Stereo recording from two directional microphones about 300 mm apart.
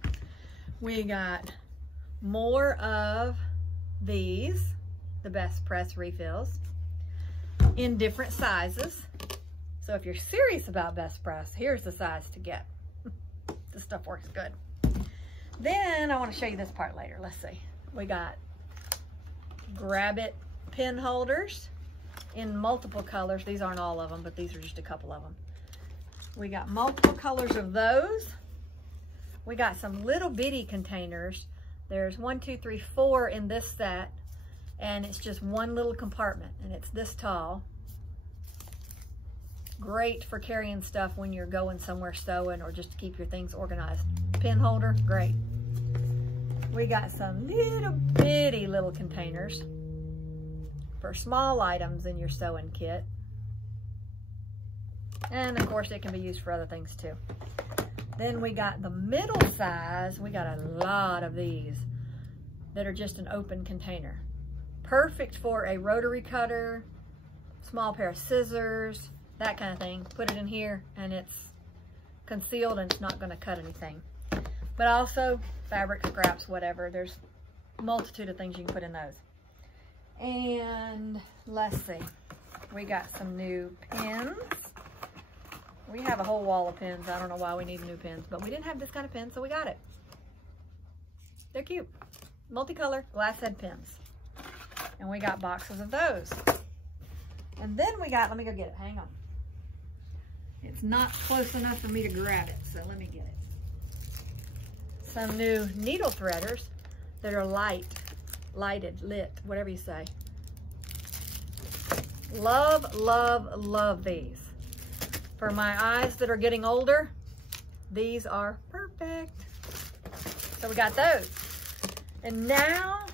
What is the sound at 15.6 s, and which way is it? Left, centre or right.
A woman's voice, centre.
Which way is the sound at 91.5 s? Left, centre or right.
Centre.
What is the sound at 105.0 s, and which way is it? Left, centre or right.
Speech, centre.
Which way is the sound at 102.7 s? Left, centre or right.
Right.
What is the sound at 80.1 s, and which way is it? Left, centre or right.
Speech, centre.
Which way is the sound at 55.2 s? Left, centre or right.
Centre.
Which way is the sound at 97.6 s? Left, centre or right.
Centre.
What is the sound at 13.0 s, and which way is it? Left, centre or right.
Finger snapping, centre.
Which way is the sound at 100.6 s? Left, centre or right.
Right.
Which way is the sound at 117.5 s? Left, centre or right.
Centre.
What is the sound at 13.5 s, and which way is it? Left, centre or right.
Speech, centre.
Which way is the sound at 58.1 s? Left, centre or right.
Centre.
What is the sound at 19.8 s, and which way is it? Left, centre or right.
A woman's voice, centre.